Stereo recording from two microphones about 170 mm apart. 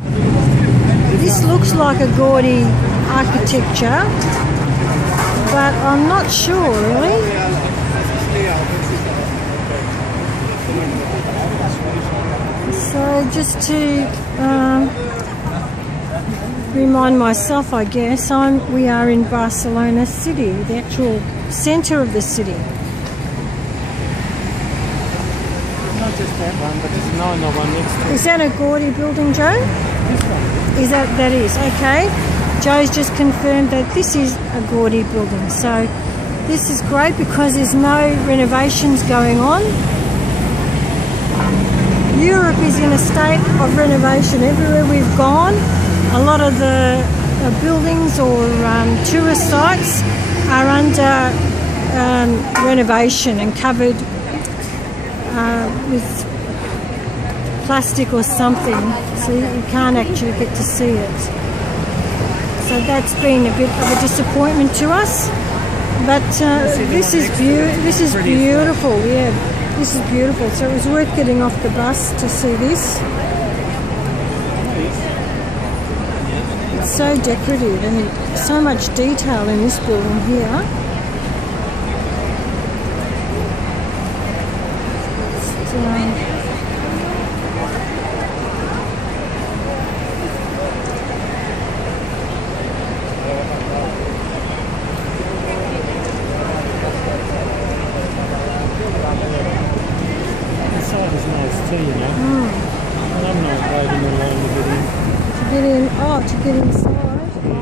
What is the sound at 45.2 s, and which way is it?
Speech, 5° left (ahead or behind).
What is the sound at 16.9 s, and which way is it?
A woman's voice, centre (ahead or behind).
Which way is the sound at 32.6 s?
5° left (ahead or behind).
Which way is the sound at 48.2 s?
5° left (ahead or behind).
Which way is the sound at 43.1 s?
5° left (ahead or behind).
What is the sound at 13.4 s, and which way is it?
A woman's voice, 5° left (ahead or behind).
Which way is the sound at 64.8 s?
Centre (ahead or behind).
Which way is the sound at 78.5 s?
15° left (ahead or behind).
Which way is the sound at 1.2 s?
5° left (ahead or behind).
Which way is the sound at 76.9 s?
10° left (ahead or behind).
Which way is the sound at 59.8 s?
5° left (ahead or behind).